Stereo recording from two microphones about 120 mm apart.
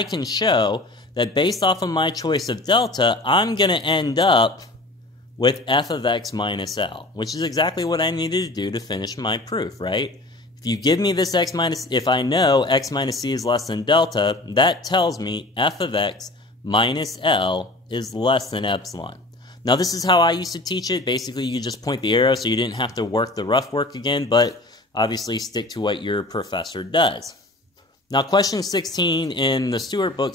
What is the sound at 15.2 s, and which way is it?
Speech, 40° left (ahead or behind).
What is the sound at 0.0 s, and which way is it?
Speech, 35° left (ahead or behind).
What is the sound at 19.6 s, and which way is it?
Speech, 35° left (ahead or behind).